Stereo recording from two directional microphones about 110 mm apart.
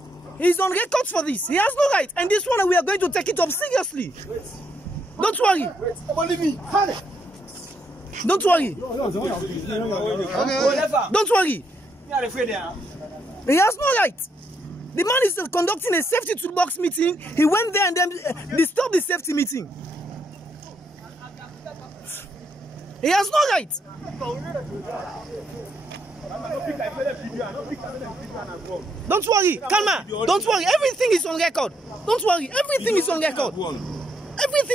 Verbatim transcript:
He's on record for this. He has no right. And this one, we are going to take it up seriously. Wait. Don't worry. Wait, only me. Don't worry. Don't worry. He has no right. The man is conducting a safety toolbox meeting. He went there and then uh, disturbed the safety meeting. He has no right. Don't worry, Kalma. Don't worry. Everything is on record. Don't worry. Everything is on record. Everything.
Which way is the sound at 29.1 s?
25° right (ahead or behind).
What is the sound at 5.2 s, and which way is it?
Speech, 10° left (ahead or behind).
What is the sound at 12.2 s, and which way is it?
A man's voice, 5° right (ahead or behind).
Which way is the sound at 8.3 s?
15° left (ahead or behind).